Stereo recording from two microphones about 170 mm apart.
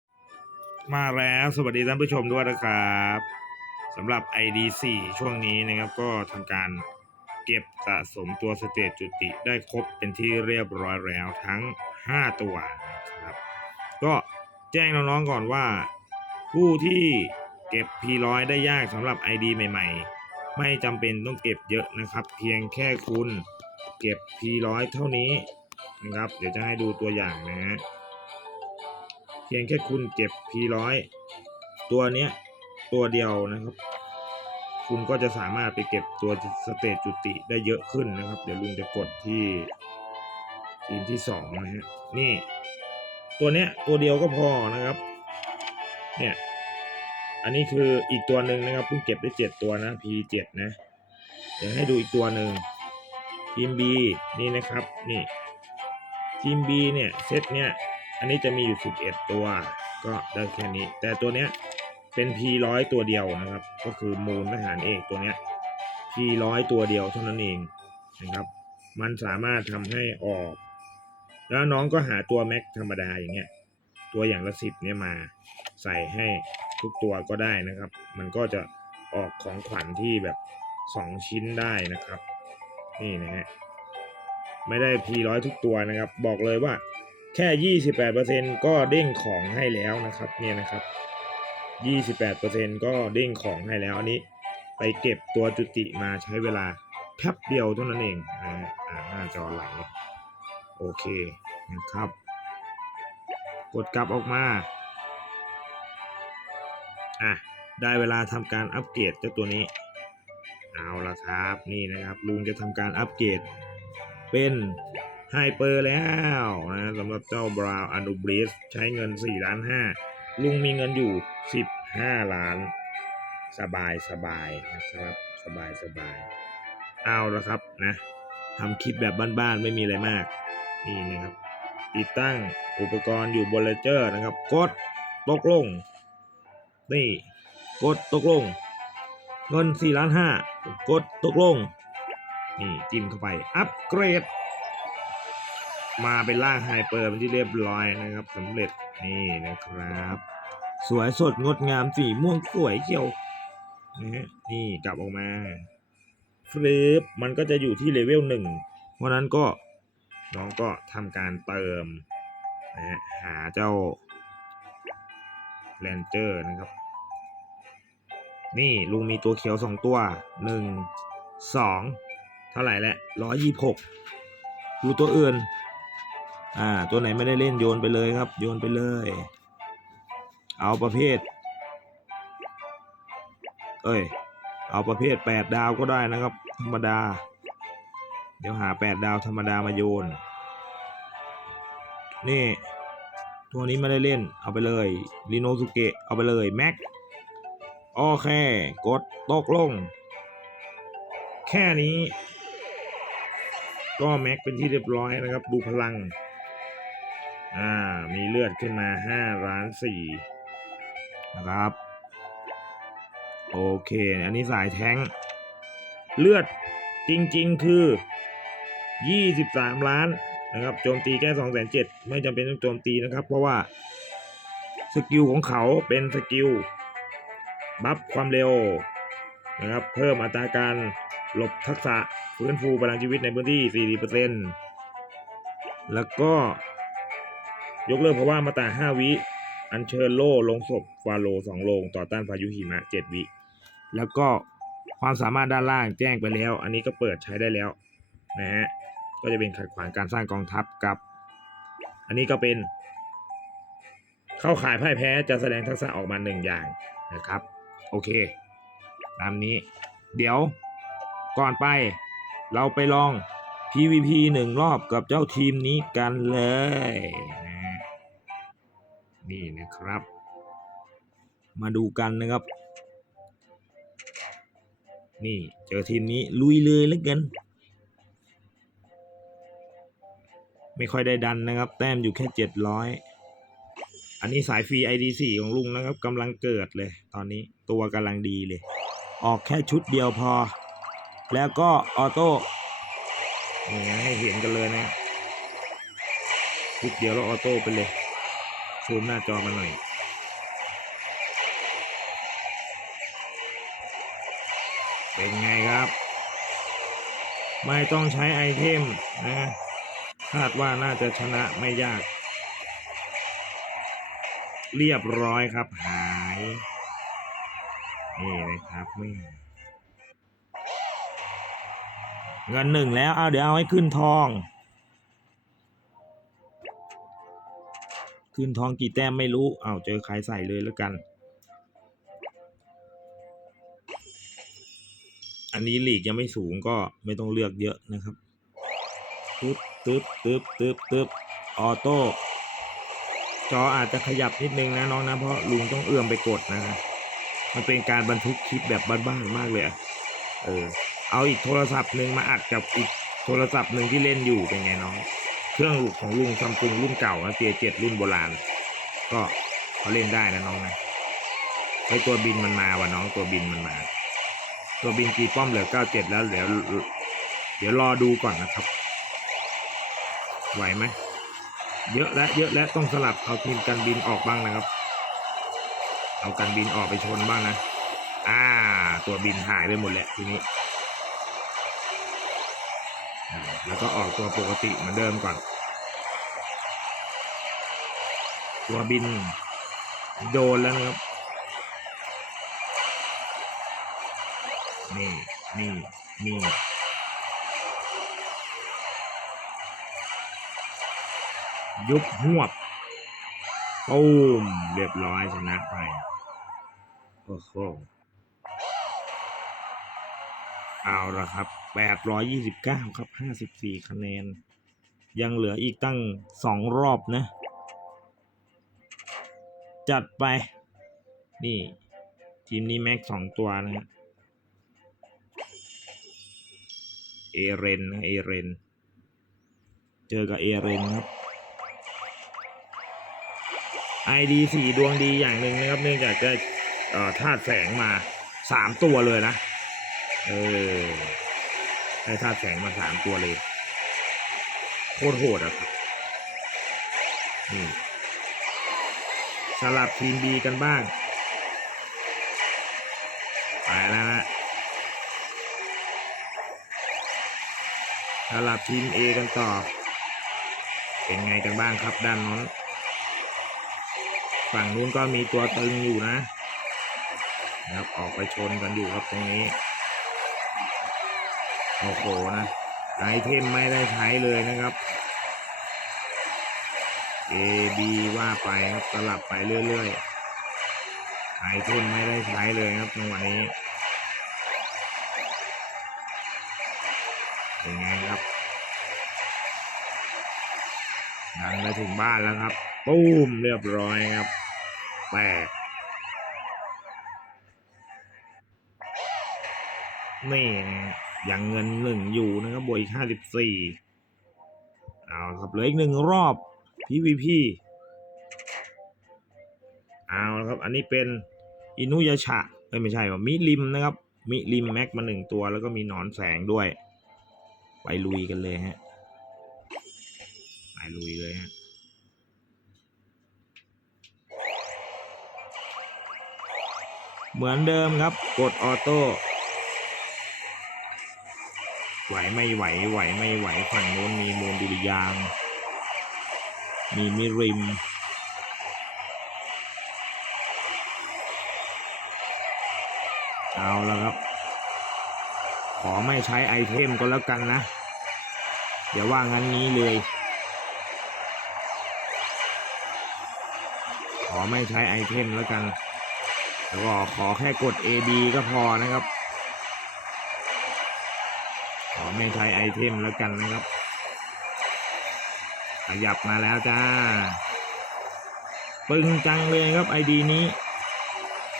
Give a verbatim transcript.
มาแล้วสวัสดีท่านผู้ชมด้วยนะครับสำหรับ ไอ ดี สี่ ช่วงนี้นะครับก็ทำการเก็บสะสมตัวสเตจจุติได้ครบเป็นที่เรียบร้อยแล้วทั้งห้าตัวนะครับก็แจ้งน้องๆก่อนว่าผู้ที่เก็บ พี หนึ่งร้อย ได้ยากสำหรับ ไอ ดี ใหม่ๆไม่จำเป็นต้องเก็บเยอะนะครับเพียงแค่คุณเก็บ พี หนึ่งร้อย เท่านี้นะครับเดี๋ยวจะให้ดูตัวอย่างนะฮะเพียงแค่คุณเก็บ พี หนึ่งร้อย ตัวเนี้ยตัวเดียวนะครับคุณก็จะสามารถไปเก็บตัวสเตจจุติได้เยอะขึ้นนะครับเดี๋ยวลุงจะกดที่ทีมที่สองนะฮะนี่ตัวเนี้ยตัวเดียวก็พอนะครับเนี่ยอันนี้คืออีกตัวหนึ่งนะครับเพิ่งเก็บได้เจ็ดตัวนะ พี เจ็ด นะเดี๋ยวให้ดูอีกตัวหนึ่งทีม B นี่นะครับนี่ทีม B เนี่ยเซตเนี้ยอันนี้จะมีอยู่สิบเอ็ดตัวก็ได้แค่นี้แต่ตัวเนี้ยเป็น พี หนึ่งร้อย ตัวเดียวนะครับก็คือมูลทหารเอกตัวเนี้ย พี หนึ่งร้อย ตัวเดียวเท่านั้นเองนะครับมันสามารถทำให้ออกแล้วน้องก็หาตัวแม็กธรรมดาอย่างเงี้ยตัวอย่างละสิบเนี่ยมาใส่ให้ทุกตัวก็ได้นะครับมันก็จะออกของขวัญที่แบบสองชิ้นได้นะครับนี่นะฮะไม่ได้ พี หนึ่งร้อย ทุกตัวนะครับบอกเลยว่าแค่ ยี่สิบแปดเปอร์เซ็นต์ ก็เด้งของให้แล้วนะครับเนี่ยนะครับ ยี่สิบแปดเปอร์เซ็นต์ ก็เด้งของให้แล้วอันนี้ไปเก็บตัวจุติมาใช้เวลาแป๊บเดียวเท่านั้นเองนะอ่าหน้าจอไหลโอเคนะครับกดกลับออกมาอ่ะได้เวลาทำการอัปเกรดเจ้าตัวนี้เอาละครับนี่นะครับลุงจะทำการอัปเกรดเป็นไฮเปอร์แล้วนะสำหรับเจ้าบราวน์อนูบริสใช้เงินสี่ล้านห้าลุงมีเงินอยู่สิบห้าล้านสบายสบายนะครับสบายสบายเอาละครับนะทำคลิปแบบบ้านๆไม่มีอะไรมากนี่นะครับติดตั้งอุปกรณ์อยู่บนเลเจอร์นะครับกดตกลงนี่กดตกลงเงินสี่ล้านห้ากดตกลงนี่จิ้มเข้าไปอัปเกรดมาเป็นล่างไฮเปอร์เป็นที่เรียบร้อยนะครับสำเร็จนี่นะครับสวยสดงดงามสีม่วงสวยเขียวนะนี่กลับออกมาฟลิปมันก็จะอยู่ที่เลเวลหนึ่งเพราะนั้นก็น้องก็ทำการเติมนะหาเจ้าแรนเจอร์นะครับนี่ลุงมีตัวเขียวสองตัวหนึ่งสองเท่าไหร่แหละร้อยยี่สิบหกดูตัวอื่นอ่าตัวไหนไม่ได้เล่นโยนไปเลยครับโยนไปเลยเอาประเภทเอ้ยเอาประเภทแปดดาวก็ได้นะครับธรรมดาเดี๋ยวหาแปดดาวธรรมดามาโยนนี่ตัวนี้ไม่ได้เล่นเอาไปเลยริโนสุเกะเอาไปเลยแม็กโอเคกดตกลงแค่นี้ก็แม็กเป็นที่เรียบร้อยนะครับดูพลังอ่ามีเลือดขึ้นมาห้าล้านสี่นะครับโอเคอันนี้สายแท้งเลือดจริงๆคือยี่สิบสามล้านนะครับโจมตีแค่ สองแสนเจ็ดหมื่น ไม่จำเป็นต้องโจมตีนะครับเพราะว่าสกิลของเขาเป็นสกิลบัฟความเร็วนะครับเพิ่มอัตราการหลบทักษะฟื้นฟูพลังชีวิตในพื้นที่ สี่สิบเปอร์เซ็นต์ แล้วก็ยกเลิกเพราะว่ามาตราห้าวิอัญเชิญโล่ลงศพฟาโรห์สองโลงต่อต้านพายุหิมะเจ็ดวิแล้วก็ความสามารถด้านล่างแจ้งไปแล้วอันนี้ก็เปิดใช้ได้แล้วนะฮะก็จะเป็นขัดขวางการสร้างกองทัพกับอันนี้ก็เป็นเข้าข่ายพ่ายแพ้จะแสดงทักษะออกมาหนึ่งอย่างนะครับโอเคตามนี้เดี๋ยวก่อนไปเราไปลอง พี วี พี หนึ่งรอบกับเจ้าทีมนี้กันเลยนะนี่นะครับมาดูกันนะครับนี่เจอทีมนี้ลุยเลยแล้วกันไม่ค่อยได้ดันนะครับแต้มอยู่แค่เจ็ดร้อยอันนี้สายฟรี ไอ ดี สี่ ของลุงนะครับกำลังเกิดเลยตอนนี้ตัวกำลังดีเลยออกแค่ชุดเดียวพอ แล้วก็ออโต้นี่นะให้เห็นกันเลยนะคลิกเดียวแล้วออโต้ไปเลยซูมหน้าจอมาหน่อยเป็นไงครับไม่ต้องใช้ไอเทมนะคาดว่าน่าจะชนะไม่ยากเรียบร้อยครับหายนี่เลยครับไม่เงินหนึ่งแล้วเอาเดี๋ยวเอาให้ขึ้นทองขึ้นทองกี่แต้มไม่รู้เอาเจอใครใส่เลยแล้วกันอันนี้ลีกยังไม่สูงก็ไม่ต้องเลือกเยอะนะครับตึ๊บตึ๊บตึ๊บตึ๊บตึ๊บออโต้จออาจจะขยับนิดนึงนะน้องนะเพราะลุงต้องเอื้อมไปกดนะครับมันเป็นการบันทึกคลิปแบบบ้านๆมากเลยเออเอาอีกโทรศัพท์หนึ่งมาอัดกับอีกโทรศัพท์หนึ่งที่เล่นอยู่เป็นไงน้องเครื่องของลุงซัมซุงรุ่นเก่านะเจเจ็ดรุ่นโบราณก็เขาเล่นได้นะน้องนะไอ้ตัวบินมันมาว่ะน้องตัวบินมันมาตัวบินตีป้อมเหลือเก้าสิบเจ็ดแล้วเดี๋ยวเดี๋ยวรอดูก่อนนะครับไหวไหมเยอะและเยอะและต้องสลับเอาทีมกันบินออกบ้างนะครับเอากันบินออกไปชนบ้างนะอ่าตัวบินหายไปหมดแล้วทีนี้แล้วก็ออกตัวปกติเหมือนเดิมก่อนตัวบินโดนแล้วนะครับนี่นี่นี่ยุบหวบตูมเรียบร้อยชนะไปโอ้โหเอาละครับแปดร้อยยี่สิบเก้าครับห้าสิบสี่คะแนนยังเหลืออีกตั้งสองรอบนะจัดไปนี่ทีมนี้แม็กสองตัวนะฮะเอเรนนะเอเรนเจอกับเอเรนครับไอดีสี่ดวงดีอย่างหนึ่งนะครับเนื่องจากได้ธาตุแสงมาสามตัวเลยนะเออได้ธาตุแสงมาสามตัวเลยโคตรโหดอ่ะครับนี่สลับทีมดีกันบ้างไปแล้วนะสลับทีม A กันต่อเป็นไงกันบ้างครับด้านนั้นฝั่งนู้นก็มีตัวตึงอยู่นะนะครับออกไปชนกันอยู่ครับตรงนี้โอ้โหนะไอเทมไม่ได้ใช้เลยนะครับ A B ว่าไปครับสลับไปเรื่อยๆไอเทมไม่ได้ใช้เลยครับจังหวะนี้เป็นไงครับดันไปถึงบ้านแล้วครับปุ้มเรียบร้อยครับแปดนี่นะยังเงินหนึ่งอยู่นะครับบวกอีกห้าสิบสี่เอาครับเหลืออีกหนึ่งรอบ พี วี พี เอาละครับอันนี้เป็นอินุยาชะไม่ใช่ว่ามิริมนะครับมิริมแม็กมาหนึ่งตัวแล้วก็มีหนอนแสงด้วยไปลุยกันเลยฮะไปลุยเลยฮะเหมือนเดิมครับกดออโต้ไหวไม่ไหวไหวไม่ไหวฝั่งโน้นมีมูลดุริยางมีมิริมเอาแล้วครับขอไม่ใช้ไอเทมก็แล้วกันนะเดี๋ยวว่างั้นนี้เลยขอไม่ใช้ไอเทมแล้วกันแล้วก็ขอแค่กด เอ บี ก็พอนะครับขอไม่ใช้ไอเทมแล้วกันนะครับขยับมาแล้วจ้าปึงจังเลยครับไอดีนี้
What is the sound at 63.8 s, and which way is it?
Speech, 30° right (ahead or behind).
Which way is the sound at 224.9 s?
15° right (ahead or behind).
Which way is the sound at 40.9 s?
20° right (ahead or behind).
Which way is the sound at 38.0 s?
20° right (ahead or behind).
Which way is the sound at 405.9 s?
60° right (ahead or behind).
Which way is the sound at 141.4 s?
20° right (ahead or behind).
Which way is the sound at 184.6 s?
15° right (ahead or behind).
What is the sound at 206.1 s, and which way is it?
Music, 60° right (ahead or behind).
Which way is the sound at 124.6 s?
60° right (ahead or behind).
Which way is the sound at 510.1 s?
10° right (ahead or behind).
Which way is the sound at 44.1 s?
40° right (ahead or behind).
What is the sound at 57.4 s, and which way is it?
Speech, 50° right (ahead or behind).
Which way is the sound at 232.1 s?
60° right (ahead or behind).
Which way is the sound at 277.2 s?
40° right (ahead or behind).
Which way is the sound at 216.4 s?
55° right (ahead or behind).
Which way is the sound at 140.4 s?
50° right (ahead or behind).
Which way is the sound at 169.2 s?
35° right (ahead or behind).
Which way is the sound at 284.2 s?
10° right (ahead or behind).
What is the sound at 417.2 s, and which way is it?
Music, 35° right (ahead or behind).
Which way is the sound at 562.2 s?
25° right (ahead or behind).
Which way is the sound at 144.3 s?
45° right (ahead or behind).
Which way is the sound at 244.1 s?
10° right (ahead or behind).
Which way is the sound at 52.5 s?
50° right (ahead or behind).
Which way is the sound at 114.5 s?
25° right (ahead or behind).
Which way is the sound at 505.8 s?
20° right (ahead or behind).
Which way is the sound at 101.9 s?
15° right (ahead or behind).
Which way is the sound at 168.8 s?
15° right (ahead or behind).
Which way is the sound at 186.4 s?
35° right (ahead or behind).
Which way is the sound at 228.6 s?
55° right (ahead or behind).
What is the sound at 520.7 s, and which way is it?
Speech, 15° right (ahead or behind).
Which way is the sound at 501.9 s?
45° right (ahead or behind).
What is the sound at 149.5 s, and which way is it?
Speech, 35° right (ahead or behind).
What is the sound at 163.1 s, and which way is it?
Speech, 15° right (ahead or behind).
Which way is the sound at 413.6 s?
25° right (ahead or behind).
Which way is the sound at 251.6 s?
40° right (ahead or behind).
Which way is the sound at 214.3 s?
10° right (ahead or behind).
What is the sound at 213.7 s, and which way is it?
Speech, 10° right (ahead or behind).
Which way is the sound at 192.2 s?
15° right (ahead or behind).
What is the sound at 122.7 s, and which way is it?
Music, 55° right (ahead or behind).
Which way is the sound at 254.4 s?
10° right (ahead or behind).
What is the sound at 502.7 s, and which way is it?
Speech, 15° right (ahead or behind).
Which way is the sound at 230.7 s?
55° right (ahead or behind).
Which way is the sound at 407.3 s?
30° right (ahead or behind).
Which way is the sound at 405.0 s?
15° right (ahead or behind).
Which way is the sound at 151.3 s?
15° right (ahead or behind).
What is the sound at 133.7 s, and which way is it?
Speech, 30° right (ahead or behind).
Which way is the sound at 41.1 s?
35° right (ahead or behind).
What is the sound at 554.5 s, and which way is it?
Speech, 20° right (ahead or behind).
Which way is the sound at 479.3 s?
30° right (ahead or behind).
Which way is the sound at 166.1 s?
15° right (ahead or behind).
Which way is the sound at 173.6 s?
40° right (ahead or behind).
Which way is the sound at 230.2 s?
10° right (ahead or behind).